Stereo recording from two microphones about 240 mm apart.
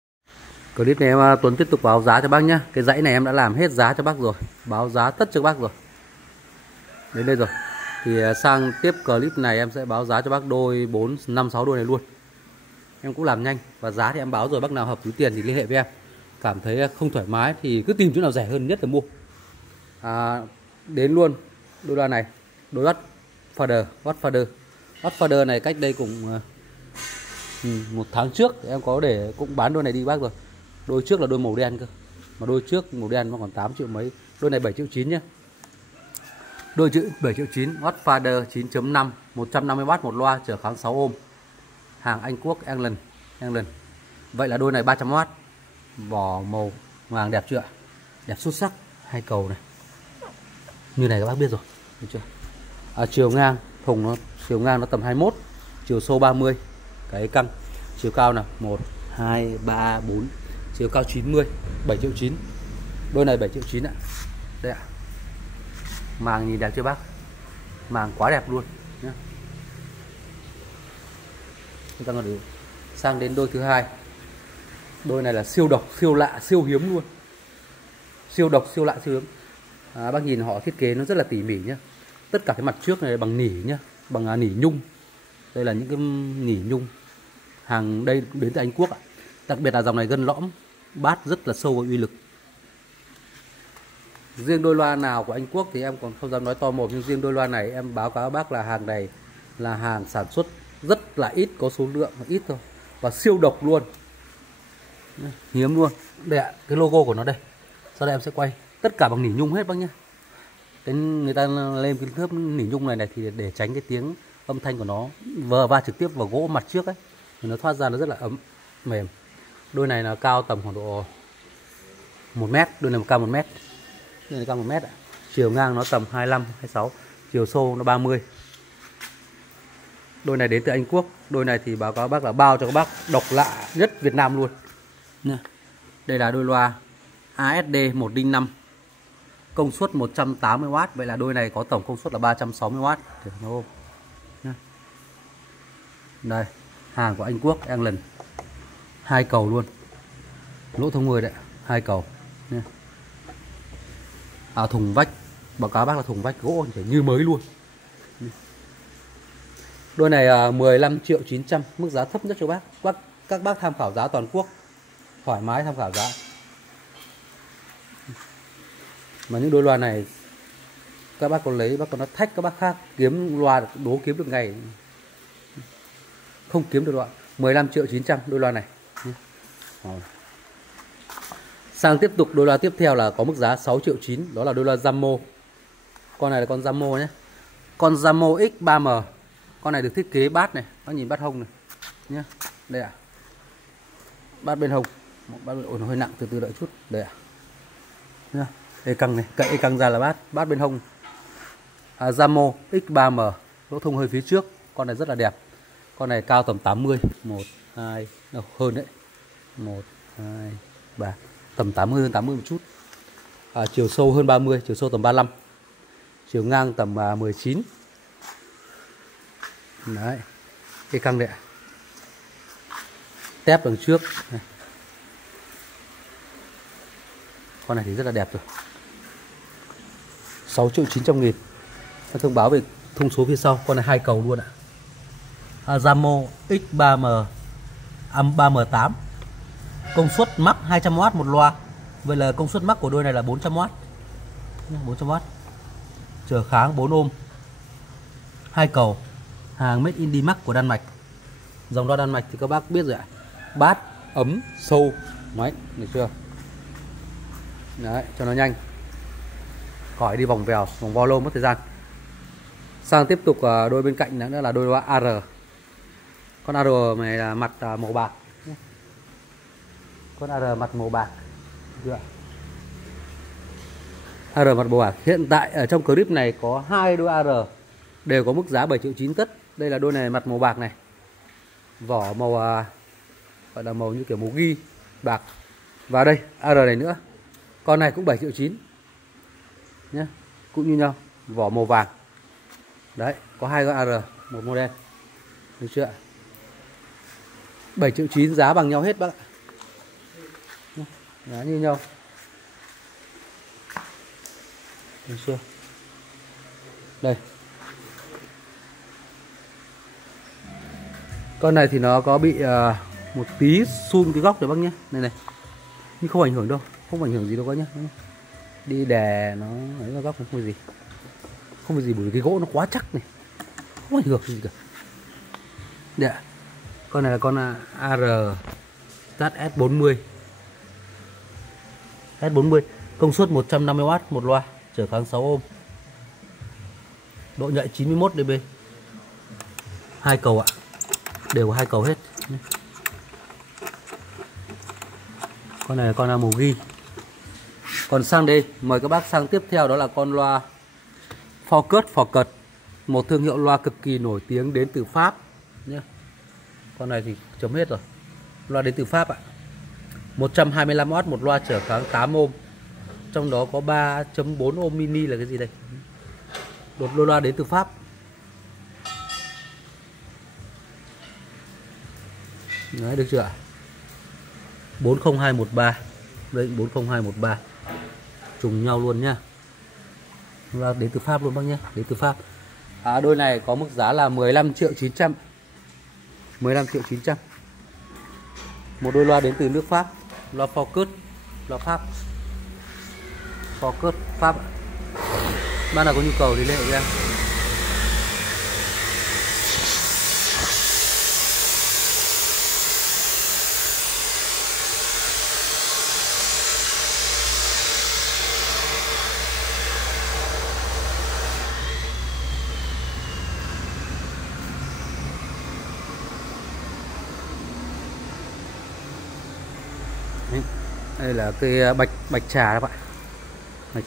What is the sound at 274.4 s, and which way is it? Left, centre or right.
A man's voice, centre.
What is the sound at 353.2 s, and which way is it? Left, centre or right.
Speech, centre.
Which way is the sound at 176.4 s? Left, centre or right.
Centre.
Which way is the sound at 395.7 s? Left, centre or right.
Centre.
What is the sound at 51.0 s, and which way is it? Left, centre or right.
Speech, centre.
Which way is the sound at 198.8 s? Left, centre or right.
Centre.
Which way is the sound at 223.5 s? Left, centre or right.
Centre.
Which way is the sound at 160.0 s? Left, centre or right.
Centre.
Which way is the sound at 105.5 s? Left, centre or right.
Centre.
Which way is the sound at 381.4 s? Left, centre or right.
Centre.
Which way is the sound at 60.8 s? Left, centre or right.
Right.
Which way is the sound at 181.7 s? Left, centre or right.
Centre.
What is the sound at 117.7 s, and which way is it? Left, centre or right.
Speech, centre.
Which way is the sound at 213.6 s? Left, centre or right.
Right.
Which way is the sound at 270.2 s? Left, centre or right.
Centre.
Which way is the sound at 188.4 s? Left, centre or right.
Centre.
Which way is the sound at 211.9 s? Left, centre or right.
Centre.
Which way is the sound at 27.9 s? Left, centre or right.
Right.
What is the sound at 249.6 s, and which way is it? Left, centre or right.
Speech, centre.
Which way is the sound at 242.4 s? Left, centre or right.
Centre.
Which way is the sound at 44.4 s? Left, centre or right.
Centre.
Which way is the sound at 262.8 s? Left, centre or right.
Centre.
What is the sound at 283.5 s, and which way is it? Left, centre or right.
A man's voice, centre.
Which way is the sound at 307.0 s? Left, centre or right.
Right.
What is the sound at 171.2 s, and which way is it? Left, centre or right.
Speech, centre.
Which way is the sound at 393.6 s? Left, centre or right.
Centre.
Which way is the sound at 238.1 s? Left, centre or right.
Centre.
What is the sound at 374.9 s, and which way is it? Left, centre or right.
A man's voice, centre.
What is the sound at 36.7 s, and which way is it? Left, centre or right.
Speech, centre.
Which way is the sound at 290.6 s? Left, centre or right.
Centre.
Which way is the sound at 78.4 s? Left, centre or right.
Centre.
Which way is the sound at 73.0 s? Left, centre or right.
Centre.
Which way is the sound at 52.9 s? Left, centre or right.
Centre.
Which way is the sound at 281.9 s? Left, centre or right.
Centre.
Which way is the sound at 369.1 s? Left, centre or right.
Centre.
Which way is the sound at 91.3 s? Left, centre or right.
Centre.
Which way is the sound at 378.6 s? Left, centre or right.
Centre.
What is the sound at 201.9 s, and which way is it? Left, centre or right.
A man's voice, centre.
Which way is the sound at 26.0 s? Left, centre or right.
Right.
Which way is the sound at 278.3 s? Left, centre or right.
Centre.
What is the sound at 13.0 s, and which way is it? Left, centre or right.
Speech, centre.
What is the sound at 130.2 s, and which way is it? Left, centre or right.
A man's voice, centre.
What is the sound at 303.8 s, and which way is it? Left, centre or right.
Squish, centre.